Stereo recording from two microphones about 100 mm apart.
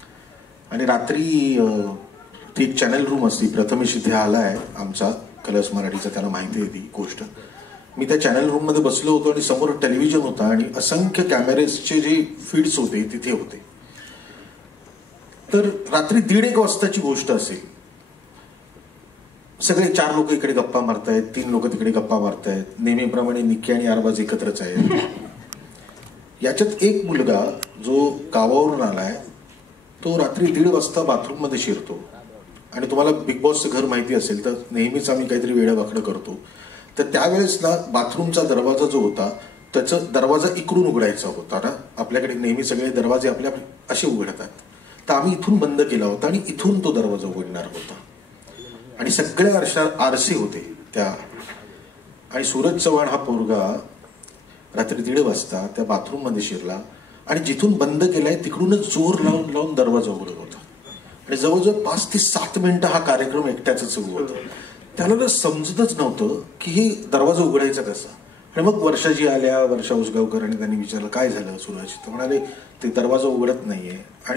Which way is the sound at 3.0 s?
20° left (ahead or behind).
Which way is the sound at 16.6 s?
20° left (ahead or behind).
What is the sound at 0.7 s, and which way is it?
Speech, 20° left (ahead or behind).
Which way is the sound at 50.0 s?
20° left (ahead or behind).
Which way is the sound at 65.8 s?
20° left (ahead or behind).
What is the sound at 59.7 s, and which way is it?
Speech, 20° left (ahead or behind).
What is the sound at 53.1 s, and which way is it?
A man's voice, 20° left (ahead or behind).